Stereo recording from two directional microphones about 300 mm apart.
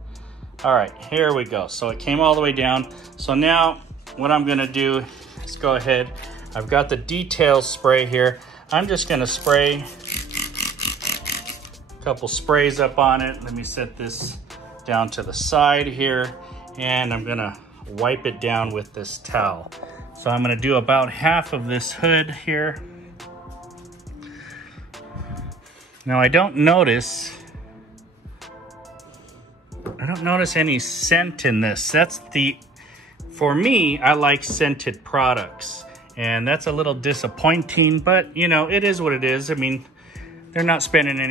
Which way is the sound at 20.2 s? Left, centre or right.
Centre.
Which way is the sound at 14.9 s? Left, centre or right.
Centre.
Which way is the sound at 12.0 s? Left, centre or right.
Centre.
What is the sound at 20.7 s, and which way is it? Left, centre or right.
Speech, centre.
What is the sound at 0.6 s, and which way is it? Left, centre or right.
Speech, centre.